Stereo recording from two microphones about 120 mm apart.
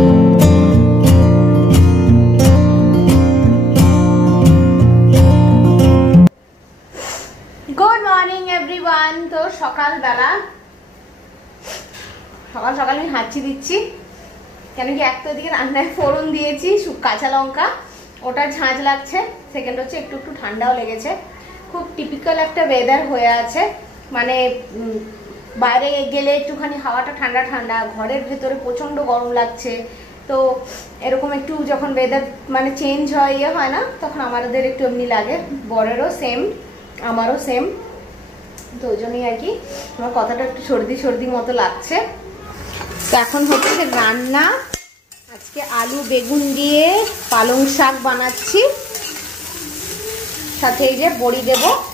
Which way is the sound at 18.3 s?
15° left (ahead or behind).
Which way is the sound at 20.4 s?
25° left (ahead or behind).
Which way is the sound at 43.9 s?
35° left (ahead or behind).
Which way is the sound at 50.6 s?
35° left (ahead or behind).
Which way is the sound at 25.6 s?
15° left (ahead or behind).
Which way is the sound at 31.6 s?
15° left (ahead or behind).